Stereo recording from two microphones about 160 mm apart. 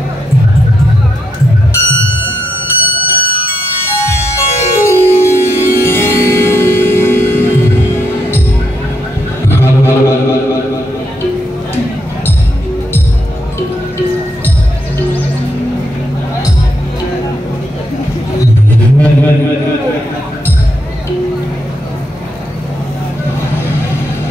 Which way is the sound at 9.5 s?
15° left (ahead or behind).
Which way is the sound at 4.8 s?
15° left (ahead or behind).